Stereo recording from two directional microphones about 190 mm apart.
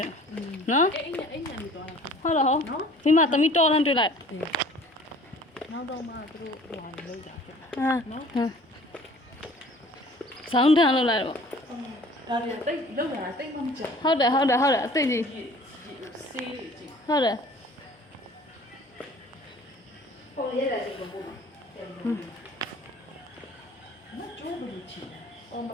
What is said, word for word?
နော်အဲ့အဲ့အဲ့ညာနေတော့ဟုတ်တော့ဟုတ်ဒီမှာသမီးတော်လန်းတွေ့လိုက်နောက်တော့မှသူတို့ဟိုဟာလောက်တာဖြစ်ဟာနော်ဟမ်ဆောင်းတန်းလောက်လိုက်တော့ဒါတွေတိတ်လောက်တာတိတ်မှမကြဟုတ်တယ်ဟုတ်တယ်ဟုတ်တယ်အသိကြီးစေးကြီးဟုတ်တယ်ပေါ်ရတာဒီကဘုရားမကျိုးဘူးချီ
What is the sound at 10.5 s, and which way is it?
A woman's voice, 30° left (ahead or behind).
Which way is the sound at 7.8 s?
15° left (ahead or behind).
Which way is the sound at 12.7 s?
35° right (ahead or behind).